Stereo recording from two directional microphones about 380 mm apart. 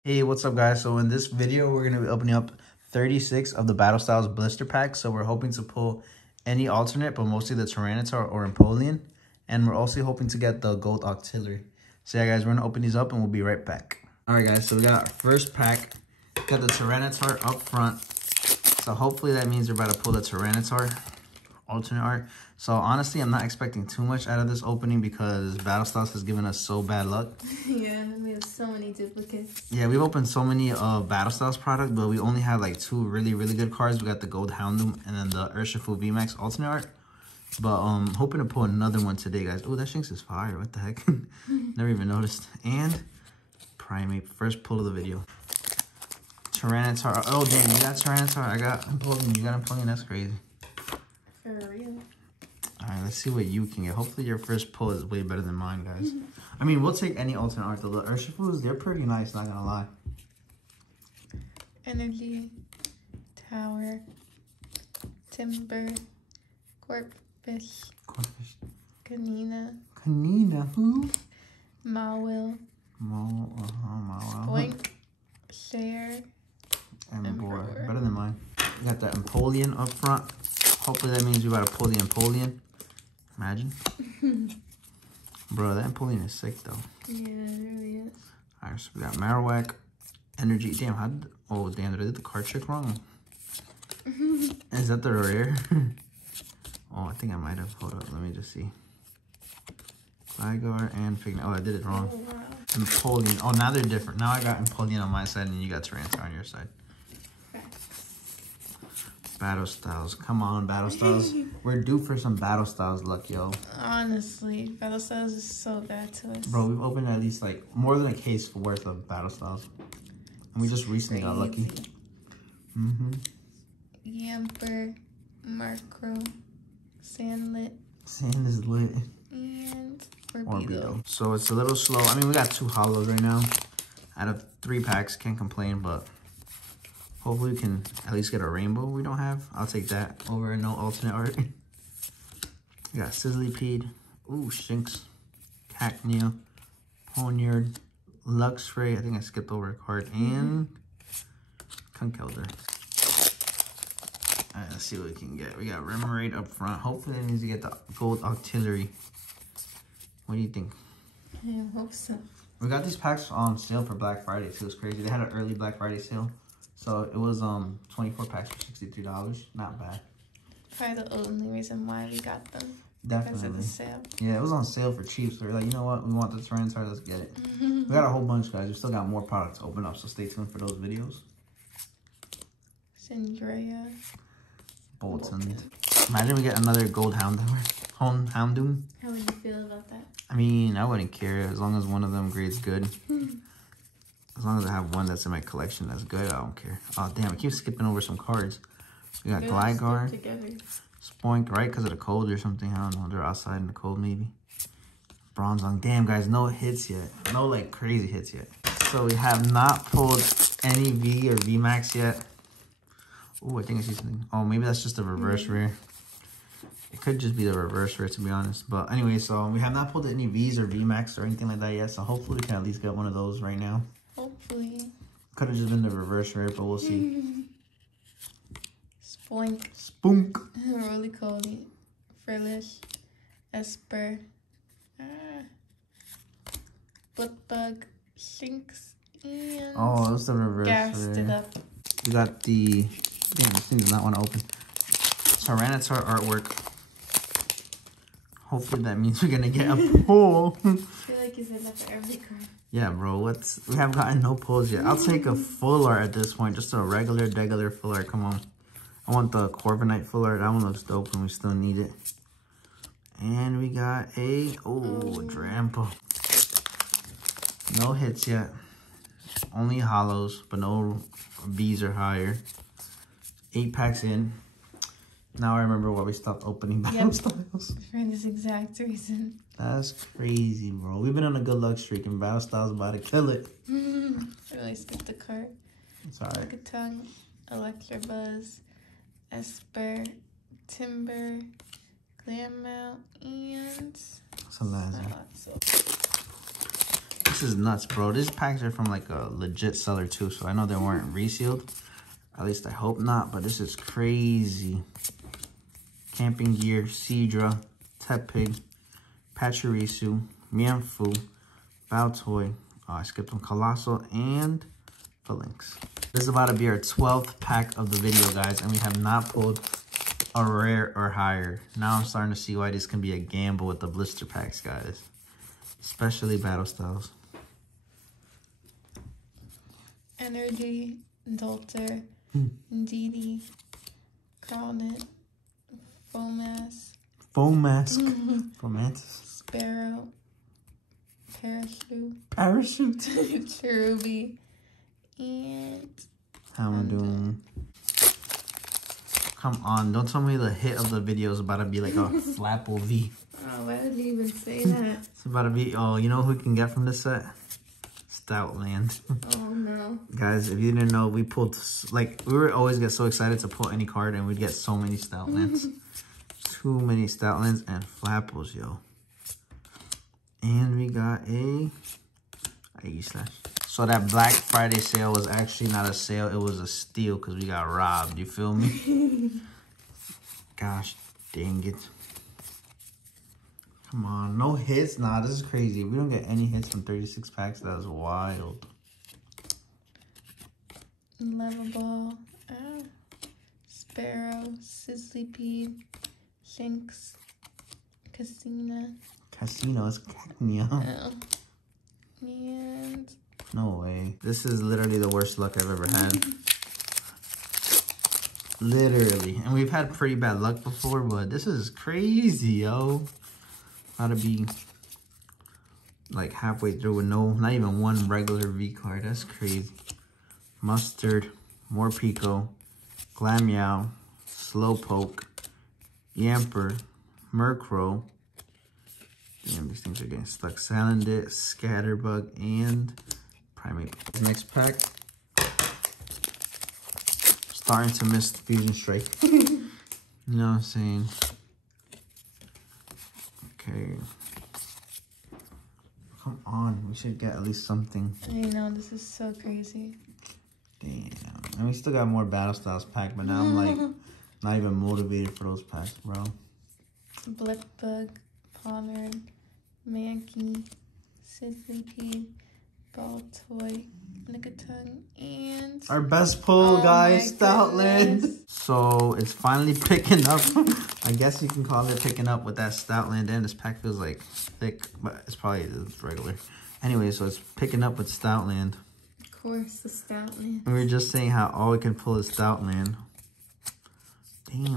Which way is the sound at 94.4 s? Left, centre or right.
Centre.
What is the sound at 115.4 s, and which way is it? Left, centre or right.
Speech, centre.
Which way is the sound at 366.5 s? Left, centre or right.
Centre.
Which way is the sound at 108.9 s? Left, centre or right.
Centre.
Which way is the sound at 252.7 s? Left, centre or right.
Centre.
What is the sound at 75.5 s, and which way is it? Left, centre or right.
Speech, centre.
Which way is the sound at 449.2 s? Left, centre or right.
Right.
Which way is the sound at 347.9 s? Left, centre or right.
Centre.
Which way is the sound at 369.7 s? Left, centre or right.
Centre.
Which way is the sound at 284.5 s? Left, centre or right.
Centre.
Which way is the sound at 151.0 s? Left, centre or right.
Centre.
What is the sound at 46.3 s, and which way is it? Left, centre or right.
Speech, centre.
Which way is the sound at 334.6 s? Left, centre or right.
Centre.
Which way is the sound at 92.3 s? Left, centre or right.
Centre.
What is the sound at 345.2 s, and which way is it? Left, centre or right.
A woman's voice, centre.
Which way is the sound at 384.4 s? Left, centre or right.
Centre.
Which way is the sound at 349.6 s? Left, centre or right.
Centre.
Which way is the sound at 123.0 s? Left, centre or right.
Centre.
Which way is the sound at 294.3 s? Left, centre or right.
Centre.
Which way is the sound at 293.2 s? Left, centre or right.
Centre.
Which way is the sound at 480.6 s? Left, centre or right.
Centre.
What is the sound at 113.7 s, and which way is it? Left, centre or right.
Speech, centre.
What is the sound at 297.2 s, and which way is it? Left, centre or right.
Speech, centre.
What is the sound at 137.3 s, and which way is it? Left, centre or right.
Speech, centre.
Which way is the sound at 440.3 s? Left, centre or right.
Centre.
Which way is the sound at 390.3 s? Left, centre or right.
Centre.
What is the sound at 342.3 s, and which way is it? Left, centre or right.
Speech, centre.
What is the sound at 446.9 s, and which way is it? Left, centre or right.
Speech, centre.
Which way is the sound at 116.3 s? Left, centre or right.
Centre.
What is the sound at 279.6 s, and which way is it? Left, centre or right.
Speech, centre.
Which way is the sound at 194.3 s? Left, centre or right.
Centre.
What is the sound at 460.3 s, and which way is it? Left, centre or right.
Speech, centre.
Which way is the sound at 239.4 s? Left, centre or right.
Centre.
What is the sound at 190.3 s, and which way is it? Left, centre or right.
Speech, centre.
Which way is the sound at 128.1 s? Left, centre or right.
Centre.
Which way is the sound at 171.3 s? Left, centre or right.
Right.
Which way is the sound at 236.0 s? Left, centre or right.
Centre.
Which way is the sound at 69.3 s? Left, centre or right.
Centre.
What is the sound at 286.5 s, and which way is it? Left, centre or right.
A woman's voice, centre.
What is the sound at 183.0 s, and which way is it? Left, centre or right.
A woman's voice, centre.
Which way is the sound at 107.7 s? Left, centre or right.
Centre.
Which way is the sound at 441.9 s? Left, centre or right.
Centre.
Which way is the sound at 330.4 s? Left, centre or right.
Centre.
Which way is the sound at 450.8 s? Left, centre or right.
Right.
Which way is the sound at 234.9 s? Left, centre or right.
Right.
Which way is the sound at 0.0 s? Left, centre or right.
Centre.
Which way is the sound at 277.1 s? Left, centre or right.
Centre.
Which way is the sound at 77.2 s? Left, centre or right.
Centre.